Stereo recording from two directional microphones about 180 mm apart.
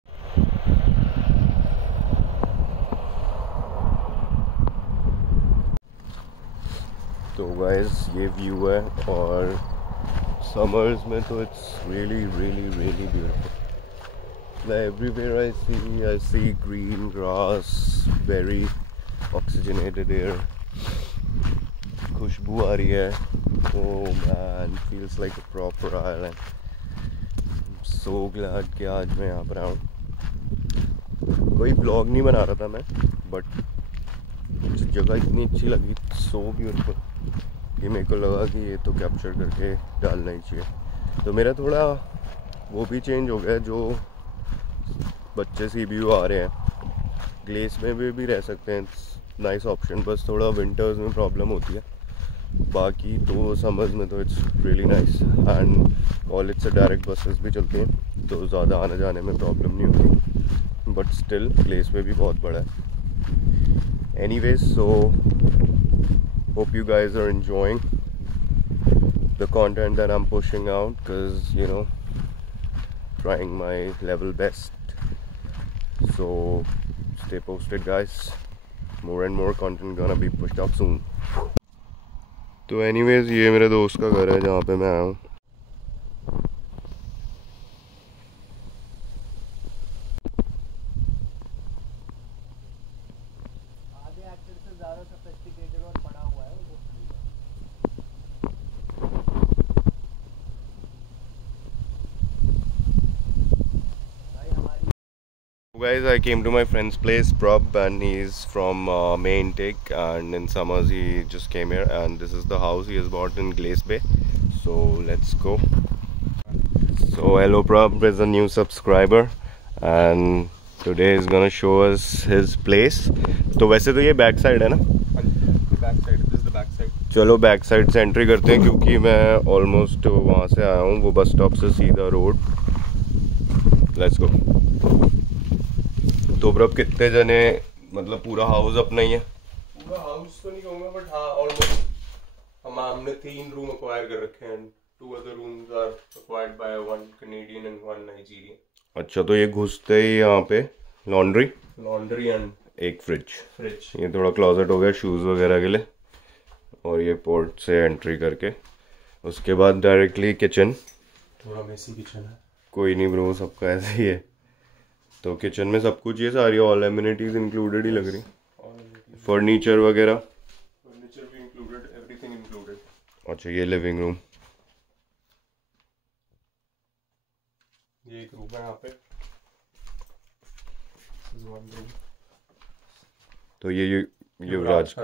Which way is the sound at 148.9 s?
Centre (ahead or behind).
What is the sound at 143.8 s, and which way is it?
Speech, 10° right (ahead or behind).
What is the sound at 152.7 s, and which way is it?
Speech, 5° left (ahead or behind).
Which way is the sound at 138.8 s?
Centre (ahead or behind).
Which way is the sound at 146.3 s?
Centre (ahead or behind).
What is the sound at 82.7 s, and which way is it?
Speech, 10° right (ahead or behind).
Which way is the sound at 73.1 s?
15° left (ahead or behind).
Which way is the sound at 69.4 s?
15° left (ahead or behind).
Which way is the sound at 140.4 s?
Centre (ahead or behind).